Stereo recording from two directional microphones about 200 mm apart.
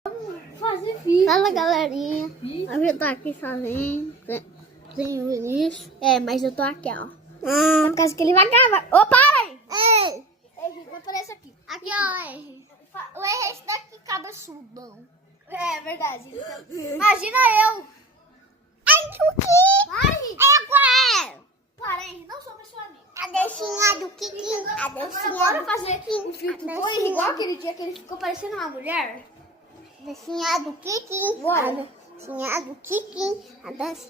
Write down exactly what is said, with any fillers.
Fazer vídeo. Fala, galerinha. Vídeo. Eu tô aqui sozinho. Sem o Vinícius. É, mas eu tô aqui, ó. Hum. É por causa que ele vai gravar. Ô, para aí! Ei! Ei, vai aparecer aqui. Aqui, ó, R. O R é esse daqui, cabeçudão. É, verdade. Imagina eu. Ai, Kiki! Vai! É agora! Para aí, não sou pessoa amiga. A deixinha do Kiki. A deixinha Bora fazer um filtro dois, igual aquele dia que ele ficou parecendo uma mulher. A deixinha do Kiki. Bora. A deixinha do Kiki. A deixinha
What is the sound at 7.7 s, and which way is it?
A child's voice, 10° left (ahead or behind).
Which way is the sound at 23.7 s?
15° right (ahead or behind).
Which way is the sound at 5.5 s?
Centre (ahead or behind).